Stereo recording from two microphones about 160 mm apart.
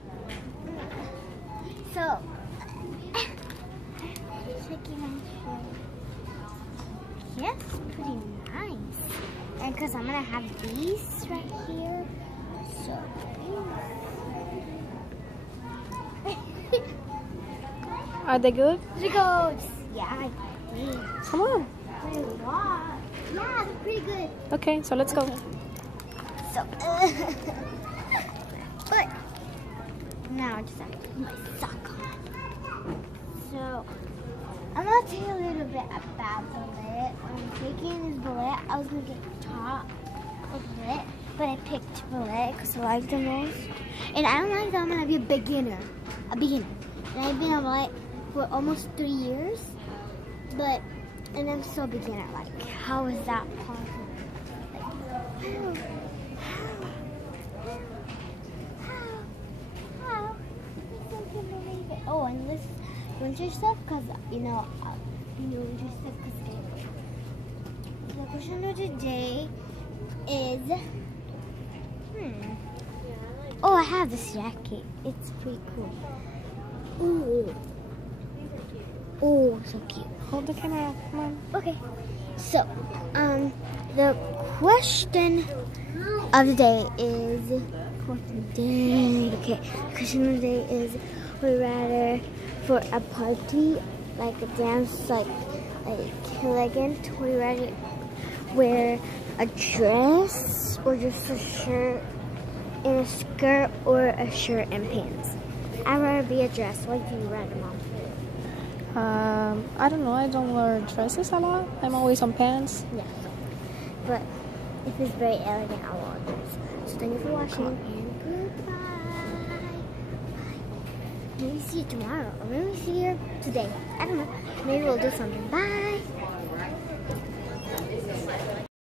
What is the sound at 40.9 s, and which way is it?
A woman's voice, 5° left (ahead or behind).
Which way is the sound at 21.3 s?
20° left (ahead or behind).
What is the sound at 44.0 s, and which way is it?
A woman's voice, 5° left (ahead or behind).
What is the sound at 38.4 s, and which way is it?
A woman's voice, 10° right (ahead or behind).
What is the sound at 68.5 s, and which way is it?
Speech, 40° left (ahead or behind).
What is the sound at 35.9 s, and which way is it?
Music, 10° right (ahead or behind).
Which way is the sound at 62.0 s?
35° left (ahead or behind).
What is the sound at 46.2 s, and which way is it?
A child's voice, 30° left (ahead or behind).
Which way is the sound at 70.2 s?
30° left (ahead or behind).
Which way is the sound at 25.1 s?
10° left (ahead or behind).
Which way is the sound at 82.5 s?
40° right (ahead or behind).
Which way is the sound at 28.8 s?
70° left (ahead or behind).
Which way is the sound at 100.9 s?
Centre (ahead or behind).